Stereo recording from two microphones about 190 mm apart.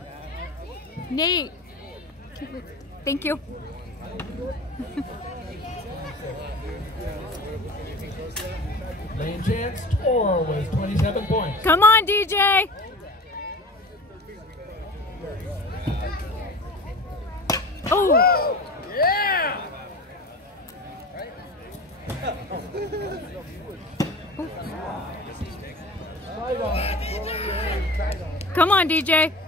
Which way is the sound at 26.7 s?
30° left (ahead or behind).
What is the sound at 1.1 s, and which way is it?
Speech, 20° left (ahead or behind).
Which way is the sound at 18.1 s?
50° left (ahead or behind).